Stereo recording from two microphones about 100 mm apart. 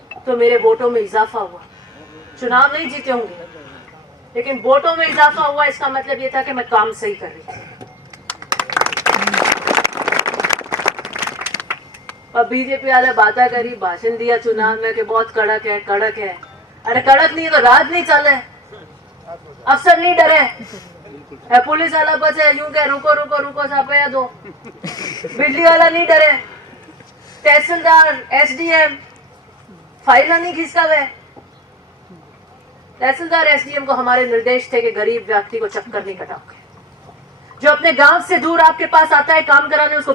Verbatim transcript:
तो मेरे वोटों में इजाफा हुआ। चुनाव नहीं जीते होंगे, लेकिन वोटों में इजाफा हुआ। इसका मतलब ये था कि मैं काम सही कर रही थी। अब बीजेपी वाले बातें करी, भाषण दिया चुनाव में कि बहुत कड़क है कड़क है। अरे कड़क नहीं तो राज नहीं चले, अफसर नहीं डरे, पुलिस वाला बचे यूं के रुको रुको रुको छापे दो, बिजली वाला नहीं डरे, तहसीलदार एसडीएम फाइल नहीं खिसकावे। तहसीलदार एसडीएम को हमारे निर्देश थे कि गरीब व्यक्ति को चक्कर नहीं कटाओगे, जो अपने गांव से दूर आपके पास आता है काम कराने, उसको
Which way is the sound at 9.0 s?
35° right (ahead or behind).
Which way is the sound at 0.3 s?
40° right (ahead or behind).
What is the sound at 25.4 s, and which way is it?
A man's voice, 35° right (ahead or behind).